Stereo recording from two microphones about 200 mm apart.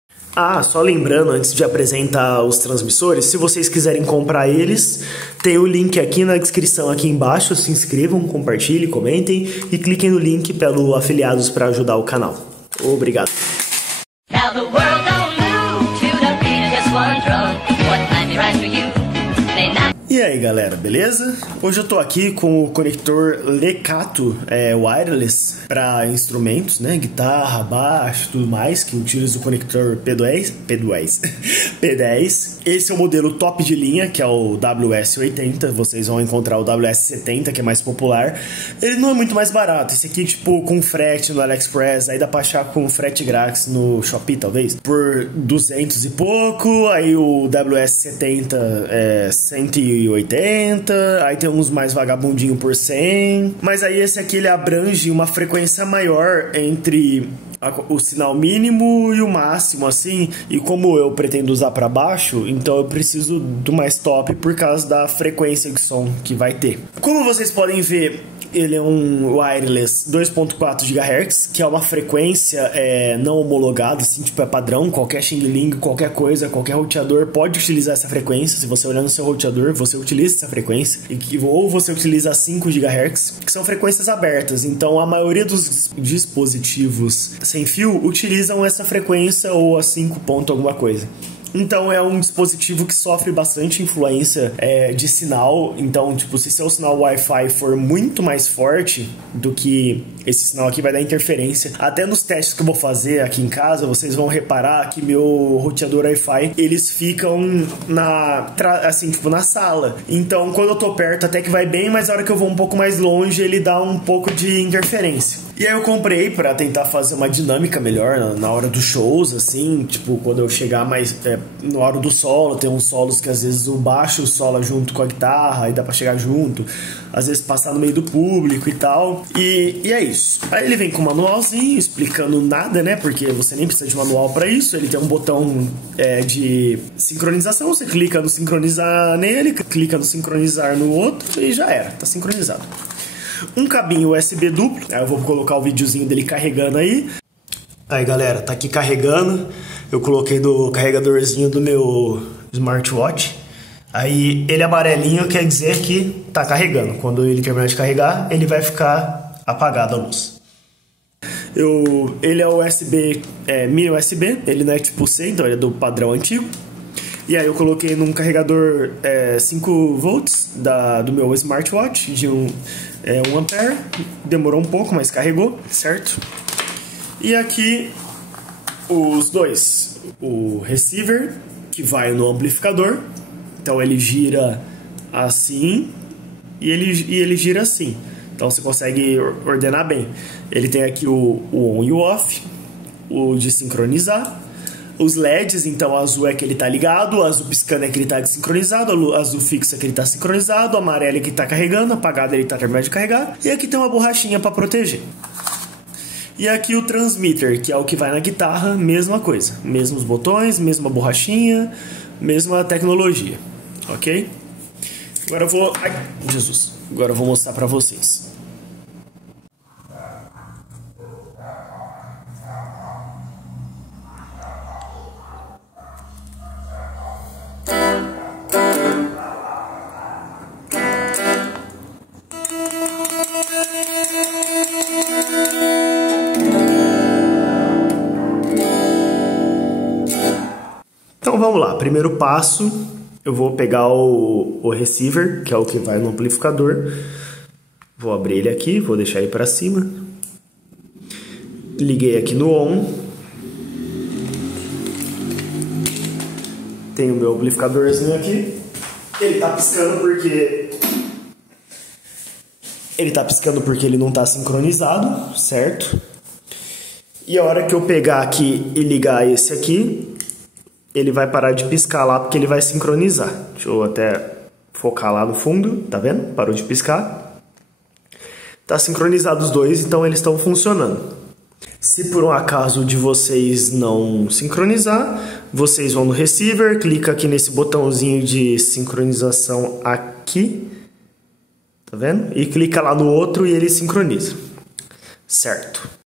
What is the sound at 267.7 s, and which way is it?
A man's voice, centre (ahead or behind).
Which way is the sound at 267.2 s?
20° left (ahead or behind).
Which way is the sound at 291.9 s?
Centre (ahead or behind).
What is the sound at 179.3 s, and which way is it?
Speech, 45° right (ahead or behind).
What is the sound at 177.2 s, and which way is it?
Speech, 50° right (ahead or behind).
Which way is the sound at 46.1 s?
45° right (ahead or behind).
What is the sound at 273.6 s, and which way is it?
Speech, 10° left (ahead or behind).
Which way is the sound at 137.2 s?
55° right (ahead or behind).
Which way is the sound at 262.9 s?
35° left (ahead or behind).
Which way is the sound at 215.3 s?
45° right (ahead or behind).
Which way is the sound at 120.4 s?
55° right (ahead or behind).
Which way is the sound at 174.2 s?
55° right (ahead or behind).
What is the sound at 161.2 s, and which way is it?
Speech, 50° right (ahead or behind).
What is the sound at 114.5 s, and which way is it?
Speech, 50° right (ahead or behind).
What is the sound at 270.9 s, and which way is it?
A man's voice, 5° left (ahead or behind).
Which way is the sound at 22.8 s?
55° right (ahead or behind).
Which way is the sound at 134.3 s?
50° right (ahead or behind).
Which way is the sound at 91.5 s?
55° right (ahead or behind).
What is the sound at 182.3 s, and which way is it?
Speech, 45° right (ahead or behind).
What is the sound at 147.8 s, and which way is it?
A man's voice, 5° left (ahead or behind).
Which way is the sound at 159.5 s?
Centre (ahead or behind).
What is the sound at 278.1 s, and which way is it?
A man's voice, 5° left (ahead or behind).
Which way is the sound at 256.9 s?
10° left (ahead or behind).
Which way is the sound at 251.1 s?
Centre (ahead or behind).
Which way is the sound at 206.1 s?
50° right (ahead or behind).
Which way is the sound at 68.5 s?
45° right (ahead or behind).